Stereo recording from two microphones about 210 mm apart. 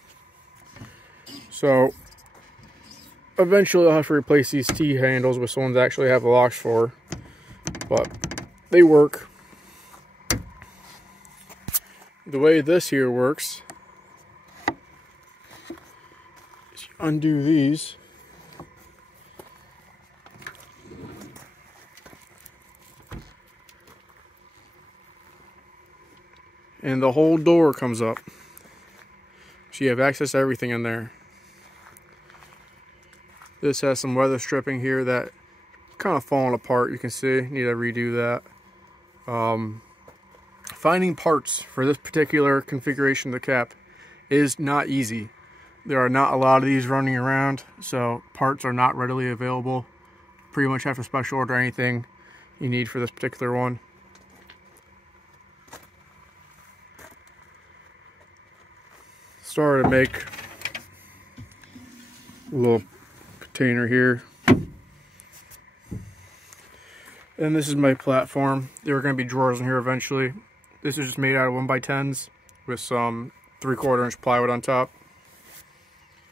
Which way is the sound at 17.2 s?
30° left (ahead or behind).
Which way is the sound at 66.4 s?
5° right (ahead or behind).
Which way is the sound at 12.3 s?
Centre (ahead or behind).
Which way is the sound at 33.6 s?
Centre (ahead or behind).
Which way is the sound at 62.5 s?
10° right (ahead or behind).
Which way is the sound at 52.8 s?
5° right (ahead or behind).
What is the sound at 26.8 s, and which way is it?
Speech, 5° left (ahead or behind).